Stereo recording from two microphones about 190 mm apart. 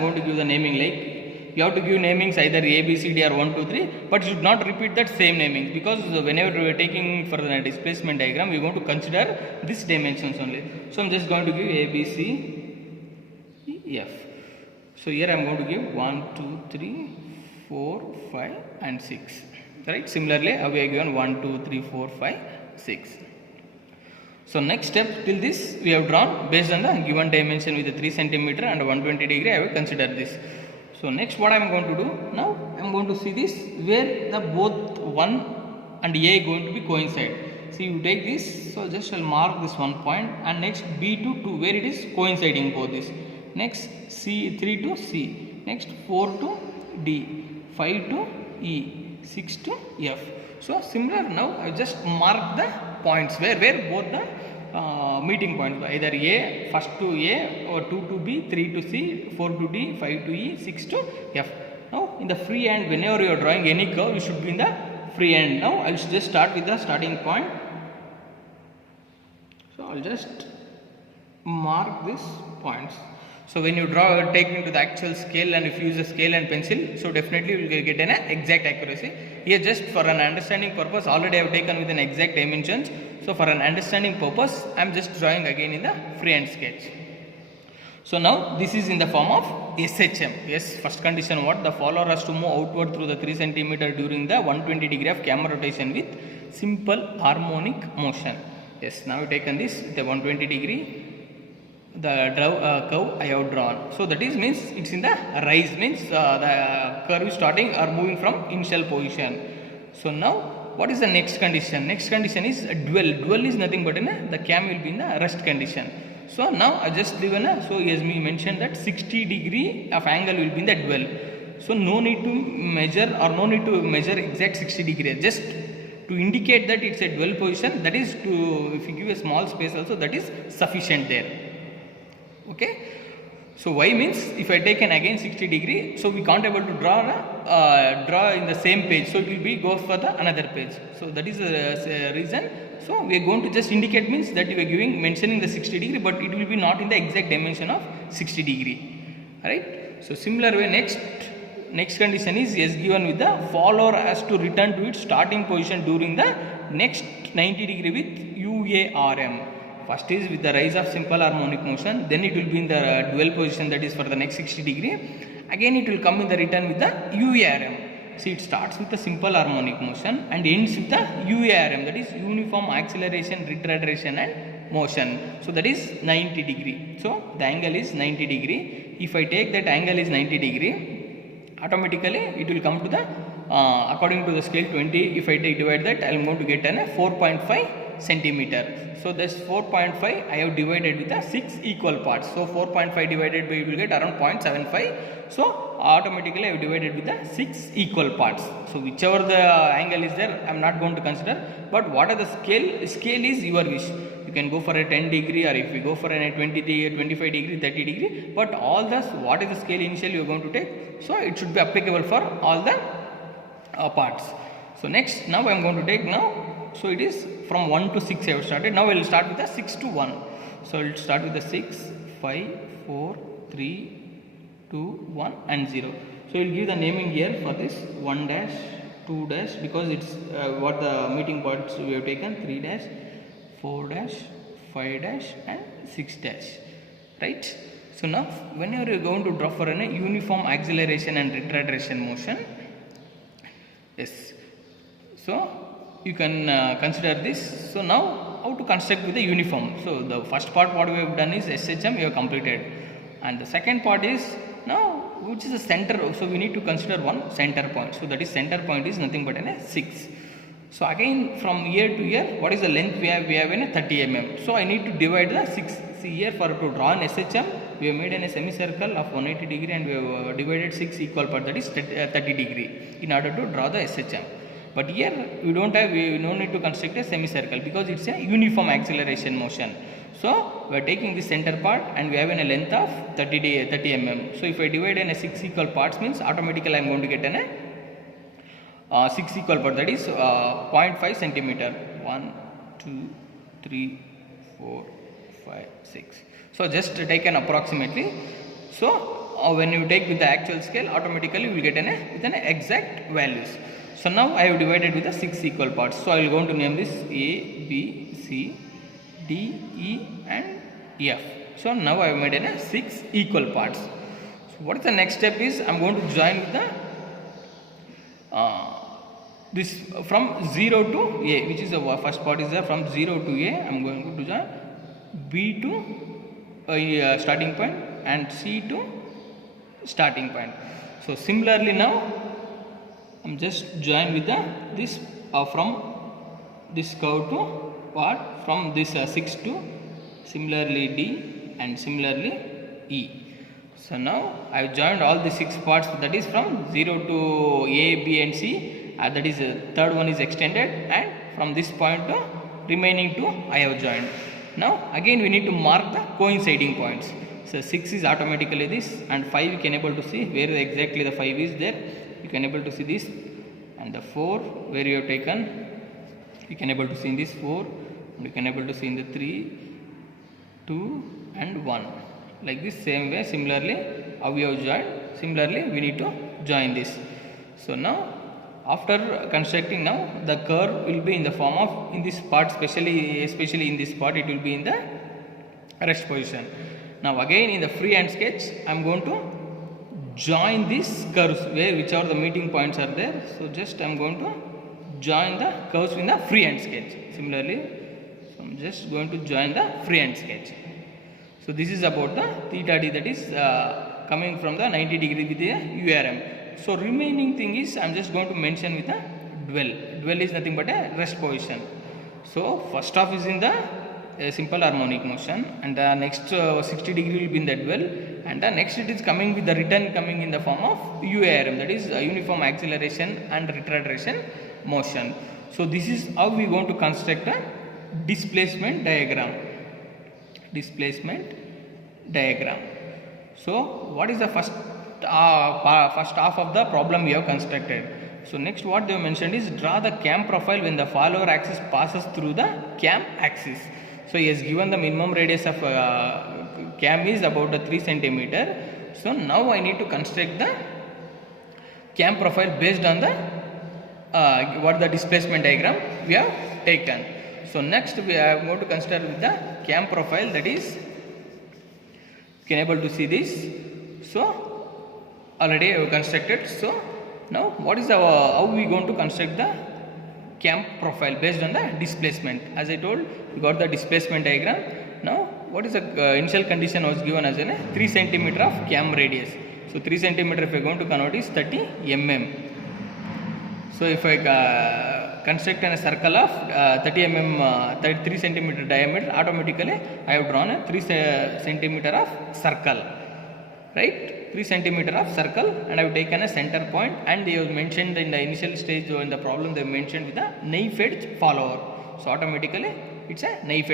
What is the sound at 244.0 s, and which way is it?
A woman's voice, 45° right (ahead or behind).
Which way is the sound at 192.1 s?
50° right (ahead or behind).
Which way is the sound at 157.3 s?
40° right (ahead or behind).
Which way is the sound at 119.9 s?
40° right (ahead or behind).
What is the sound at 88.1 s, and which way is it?
Speech, 35° right (ahead or behind).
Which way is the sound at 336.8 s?
35° right (ahead or behind).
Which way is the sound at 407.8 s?
45° right (ahead or behind).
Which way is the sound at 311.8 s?
50° right (ahead or behind).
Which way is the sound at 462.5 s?
45° right (ahead or behind).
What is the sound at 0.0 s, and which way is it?
A man's voice, 35° right (ahead or behind).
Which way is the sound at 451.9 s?
50° right (ahead or behind).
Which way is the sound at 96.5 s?
45° right (ahead or behind).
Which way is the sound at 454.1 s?
45° right (ahead or behind).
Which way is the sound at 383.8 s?
40° right (ahead or behind).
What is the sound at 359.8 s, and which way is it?
Speech, 40° right (ahead or behind).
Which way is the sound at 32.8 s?
25° right (ahead or behind).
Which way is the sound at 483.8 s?
45° right (ahead or behind).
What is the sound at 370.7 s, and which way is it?
A man's voice, 40° right (ahead or behind).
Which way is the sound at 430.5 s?
40° right (ahead or behind).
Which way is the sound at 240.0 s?
45° right (ahead or behind).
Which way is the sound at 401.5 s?
45° right (ahead or behind).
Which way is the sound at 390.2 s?
40° right (ahead or behind).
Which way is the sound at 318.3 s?
45° right (ahead or behind).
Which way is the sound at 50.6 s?
50° right (ahead or behind).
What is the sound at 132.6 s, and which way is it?
A woman's voice, 45° right (ahead or behind).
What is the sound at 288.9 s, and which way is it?
A man's voice, 40° right (ahead or behind).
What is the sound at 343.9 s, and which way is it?
A man's voice, 50° right (ahead or behind).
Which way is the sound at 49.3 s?
35° right (ahead or behind).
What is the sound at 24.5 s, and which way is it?
A woman's voice, 40° right (ahead or behind).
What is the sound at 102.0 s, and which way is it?
A man's voice, 40° right (ahead or behind).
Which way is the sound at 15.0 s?
45° right (ahead or behind).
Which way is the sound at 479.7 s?
45° right (ahead or behind).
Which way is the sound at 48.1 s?
35° right (ahead or behind).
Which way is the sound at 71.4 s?
35° right (ahead or behind).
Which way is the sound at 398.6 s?
45° right (ahead or behind).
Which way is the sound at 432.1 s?
40° right (ahead or behind).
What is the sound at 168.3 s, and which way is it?
A man's voice, 40° right (ahead or behind).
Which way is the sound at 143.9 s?
45° right (ahead or behind).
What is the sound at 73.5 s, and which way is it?
A man's voice, 50° right (ahead or behind).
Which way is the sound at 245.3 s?
45° right (ahead or behind).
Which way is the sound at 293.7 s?
40° right (ahead or behind).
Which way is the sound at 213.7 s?
45° right (ahead or behind).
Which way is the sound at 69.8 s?
40° right (ahead or behind).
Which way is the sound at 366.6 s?
40° right (ahead or behind).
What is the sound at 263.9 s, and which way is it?
A woman's voice, 45° right (ahead or behind).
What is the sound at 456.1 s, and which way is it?
A man's voice, 50° right (ahead or behind).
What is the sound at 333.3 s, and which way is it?
A man's voice, 35° right (ahead or behind).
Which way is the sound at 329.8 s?
45° right (ahead or behind).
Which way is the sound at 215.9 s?
40° right (ahead or behind).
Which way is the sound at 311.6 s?
45° right (ahead or behind).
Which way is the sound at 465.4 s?
50° right (ahead or behind).